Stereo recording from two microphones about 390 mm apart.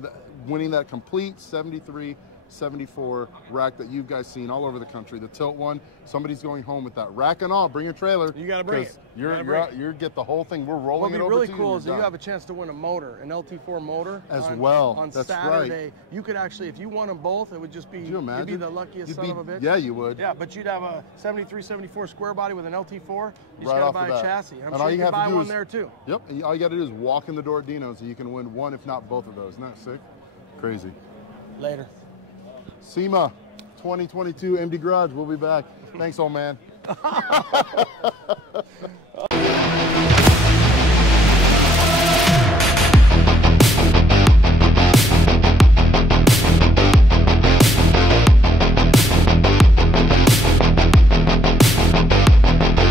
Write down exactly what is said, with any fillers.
winning that complete seventy-three seventy-four rack that you guys seen all over the country, the tilt one. Somebody's going home with that rack and all. Bring your trailer. You got to bring it. You're, you you're, you're get the whole thing. We're rolling it over to you. What'd be really cool is that you have a chance to win a motor, an L T four motor. As on, well. On That's Saturday. Right. You could actually, if you won them both, it would just be, you you'd be the luckiest you'd son be, of a bitch. Yeah, you would. Yeah, but you'd have a seventy-three seventy-four square body with an L T four. You just right got to buy a chassis. I'm and sure you can buy one is, there too. Yep, and all you got to do is walk in the door at Dino's and you can win one, if not both of those. Isn't that sick? Crazy. Later. SEMA twenty twenty-two M D Garage. We'll be back. Thanks, old man.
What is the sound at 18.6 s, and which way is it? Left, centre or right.
A man's voice, right.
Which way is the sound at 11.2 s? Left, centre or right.
Right.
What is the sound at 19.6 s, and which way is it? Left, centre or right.
A man's voice, left.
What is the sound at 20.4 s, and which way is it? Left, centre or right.
Speech, right.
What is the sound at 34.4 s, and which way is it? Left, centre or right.
Speech, left.